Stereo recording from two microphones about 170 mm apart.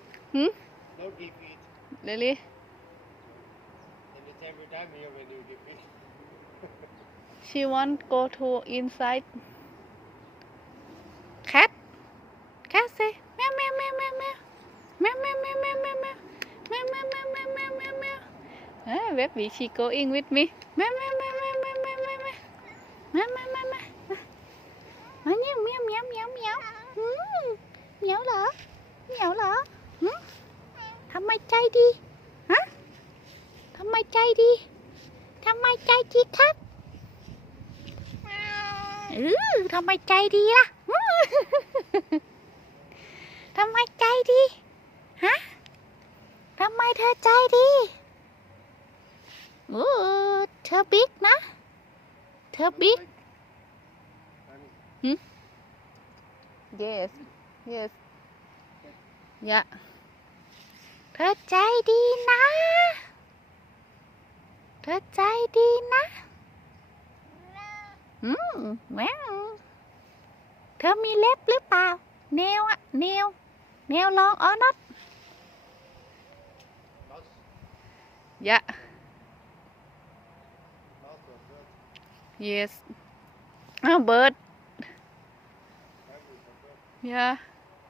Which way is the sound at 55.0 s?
35° left (ahead or behind).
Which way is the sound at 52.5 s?
25° left (ahead or behind).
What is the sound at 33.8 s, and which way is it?
Speech, 25° left (ahead or behind).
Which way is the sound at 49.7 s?
25° left (ahead or behind).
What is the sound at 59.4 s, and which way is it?
Speech, 20° left (ahead or behind).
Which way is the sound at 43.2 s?
Centre (ahead or behind).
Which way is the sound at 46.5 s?
15° left (ahead or behind).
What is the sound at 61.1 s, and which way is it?
A child's voice, 5° left (ahead or behind).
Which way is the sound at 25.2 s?
15° left (ahead or behind).